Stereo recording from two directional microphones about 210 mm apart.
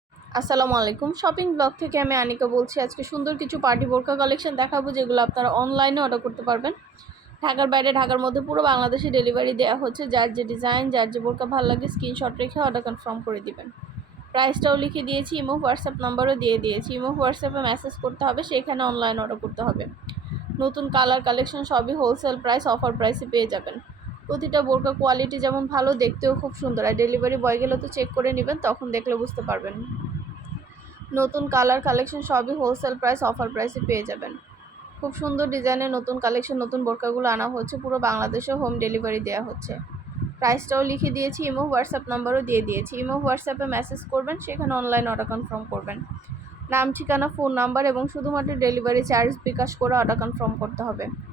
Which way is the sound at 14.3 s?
20° right (ahead or behind).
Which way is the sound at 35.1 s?
10° right (ahead or behind).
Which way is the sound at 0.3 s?
20° right (ahead or behind).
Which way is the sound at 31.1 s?
10° right (ahead or behind).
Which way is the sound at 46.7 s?
10° right (ahead or behind).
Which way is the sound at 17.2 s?
20° right (ahead or behind).